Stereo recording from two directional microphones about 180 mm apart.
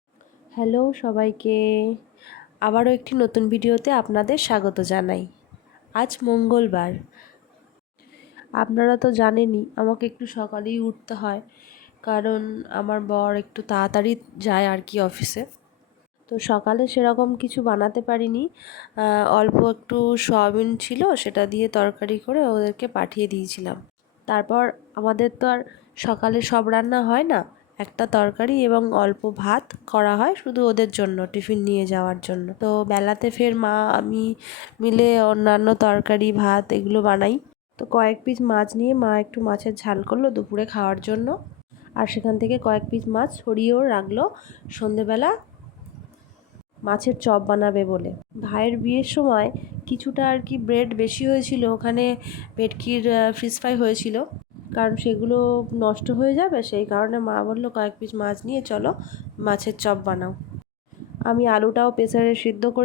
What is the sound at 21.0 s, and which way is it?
A woman's voice, 65° left (ahead or behind).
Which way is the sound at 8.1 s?
70° left (ahead or behind).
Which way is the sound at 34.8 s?
70° left (ahead or behind).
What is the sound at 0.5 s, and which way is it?
A woman's voice, 50° left (ahead or behind).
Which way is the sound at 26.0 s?
55° left (ahead or behind).